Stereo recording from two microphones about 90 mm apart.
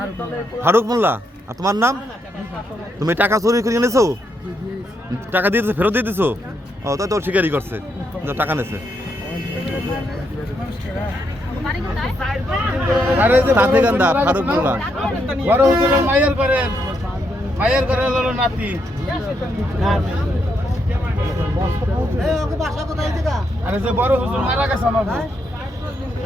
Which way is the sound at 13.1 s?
20° right (ahead or behind).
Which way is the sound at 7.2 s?
20° right (ahead or behind).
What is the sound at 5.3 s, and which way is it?
Speech, 20° right (ahead or behind).